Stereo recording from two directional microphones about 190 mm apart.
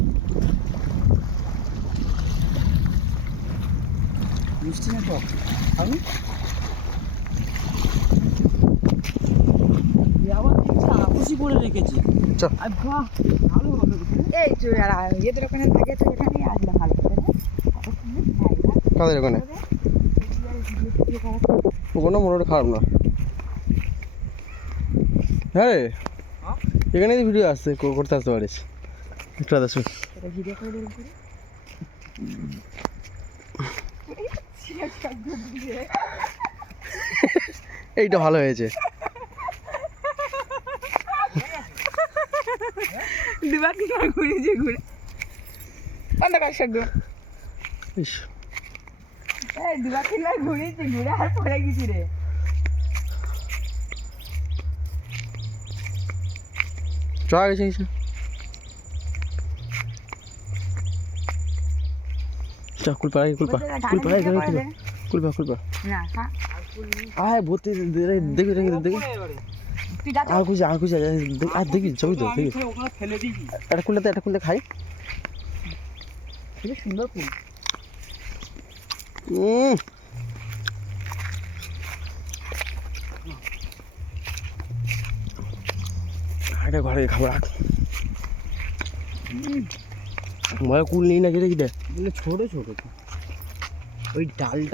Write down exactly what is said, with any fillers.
মিষ্টি না তো আমি আবার আপুসি করে রেখেছি বাহ ভালো হবে এই যে এদের ওখানে থাকে তো এখানেই আসলাম ভালো করে কাদের ওখানে কোনো মনে খারাপ না হ্যাঁ এখানে ভিডিও আসছে করতে আসতে পারিস একটু আদা শুন ভিডিও করে দেব এইটা ভালো হয়েছে দিবার কি করে ঘুরে যে ঘুরে বন্ধ কর শব্দ ইস এই দিবার কি না ঘুরে যে ঘুরে আর পড়ে গেছি রে চল গেছে গেছে চল কুল পাড়াই কুল পা কুল পাড়াই কুল কুল পা কুল পা না হ্যাঁ আয় ভূতি দেখি দেখি দেখি আর কুছ আর কুছ আর দেখি ছবি তো দেখি ওখানে ফেলে দিবি এটা কুলতে এটা কুলতে খাই কি সুন্দর কুল হুম আরে ঘরে খাবার मैं कुल नहीं ना गिरे ছোট ছোট ওই ডালটা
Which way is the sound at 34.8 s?
10° left (ahead or behind).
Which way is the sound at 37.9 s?
Centre (ahead or behind).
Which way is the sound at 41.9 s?
20° left (ahead or behind).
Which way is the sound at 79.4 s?
40° left (ahead or behind).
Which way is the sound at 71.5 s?
35° left (ahead or behind).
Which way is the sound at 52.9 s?
20° right (ahead or behind).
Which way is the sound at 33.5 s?
10° left (ahead or behind).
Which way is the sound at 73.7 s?
45° left (ahead or behind).